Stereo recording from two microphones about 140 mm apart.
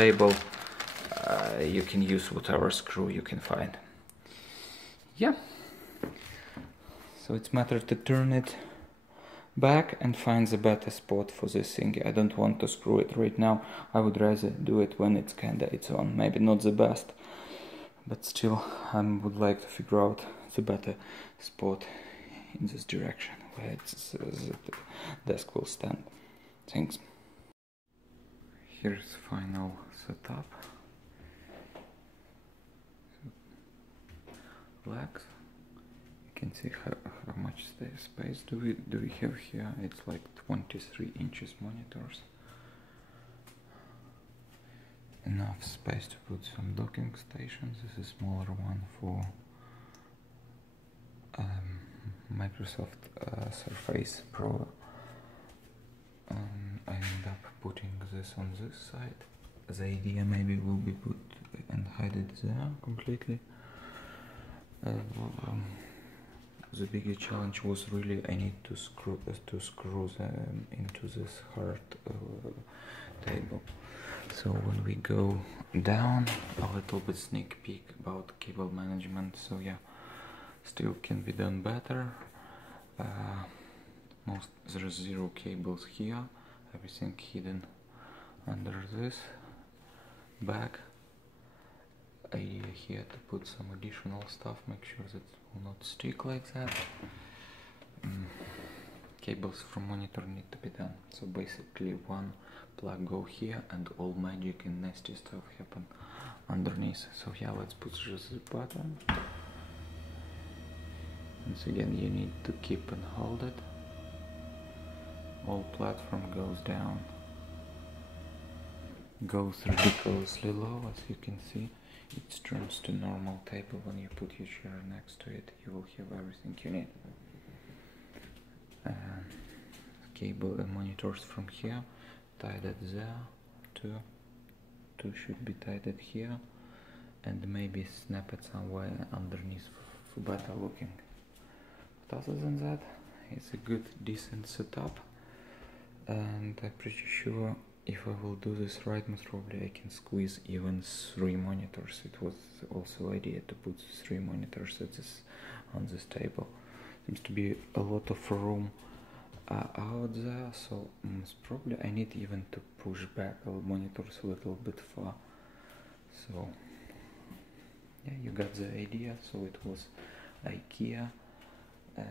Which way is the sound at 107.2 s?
Centre (ahead or behind).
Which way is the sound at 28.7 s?
10° right (ahead or behind).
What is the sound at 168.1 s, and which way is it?
Speech, 10° right (ahead or behind).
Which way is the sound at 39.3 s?
Centre (ahead or behind).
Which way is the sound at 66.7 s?
20° right (ahead or behind).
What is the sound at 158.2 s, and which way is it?
Speech, 5° left (ahead or behind).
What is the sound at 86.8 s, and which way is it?
Speech, 5° right (ahead or behind).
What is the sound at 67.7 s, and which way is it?
Speech, centre (ahead or behind).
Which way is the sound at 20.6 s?
Centre (ahead or behind).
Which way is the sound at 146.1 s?
10° right (ahead or behind).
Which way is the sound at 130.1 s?
10° right (ahead or behind).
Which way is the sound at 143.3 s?
Centre (ahead or behind).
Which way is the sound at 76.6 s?
Centre (ahead or behind).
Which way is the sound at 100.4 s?
5° left (ahead or behind).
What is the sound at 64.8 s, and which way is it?
Speech, 5° right (ahead or behind).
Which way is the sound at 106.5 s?
25° right (ahead or behind).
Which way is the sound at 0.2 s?
15° right (ahead or behind).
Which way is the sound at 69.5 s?
5° left (ahead or behind).